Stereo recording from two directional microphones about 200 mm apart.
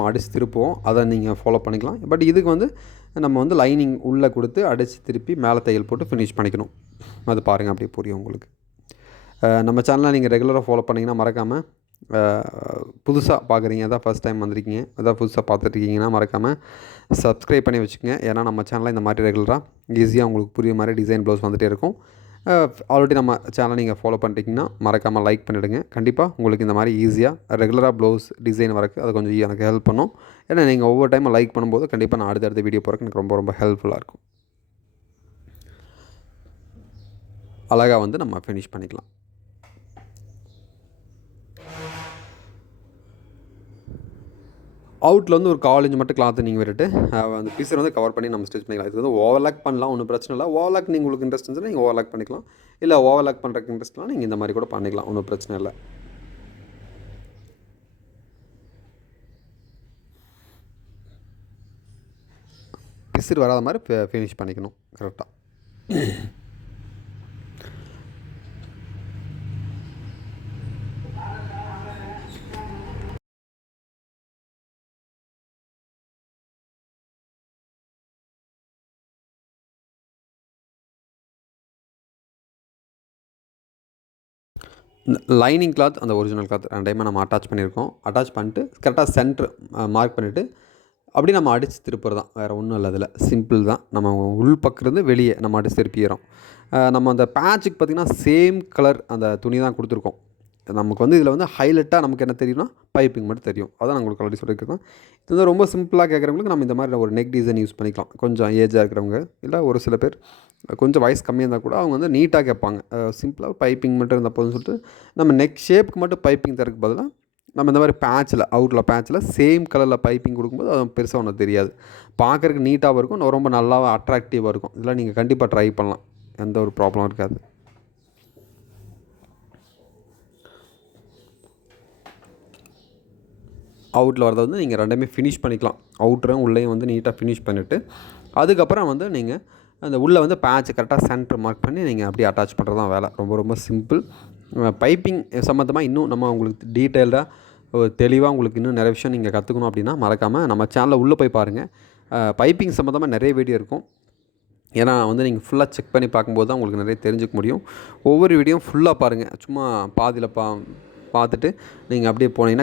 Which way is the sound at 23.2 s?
35° left (ahead or behind).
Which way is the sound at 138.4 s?
35° left (ahead or behind).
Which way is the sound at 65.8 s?
15° left (ahead or behind).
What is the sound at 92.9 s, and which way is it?
A man's voice, 40° left (ahead or behind).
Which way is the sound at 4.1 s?
30° left (ahead or behind).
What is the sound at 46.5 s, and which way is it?
A man's voice, 40° left (ahead or behind).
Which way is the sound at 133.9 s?
40° left (ahead or behind).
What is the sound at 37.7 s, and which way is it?
Speech, 35° left (ahead or behind).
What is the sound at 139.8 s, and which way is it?
Speech, 35° left (ahead or behind).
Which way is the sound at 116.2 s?
40° left (ahead or behind).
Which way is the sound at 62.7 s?
35° left (ahead or behind).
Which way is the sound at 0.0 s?
35° left (ahead or behind).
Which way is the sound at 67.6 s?
10° left (ahead or behind).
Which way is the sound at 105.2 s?
25° left (ahead or behind).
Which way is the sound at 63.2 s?
40° left (ahead or behind).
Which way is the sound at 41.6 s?
10° left (ahead or behind).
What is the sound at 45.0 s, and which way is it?
Speech, 25° left (ahead or behind).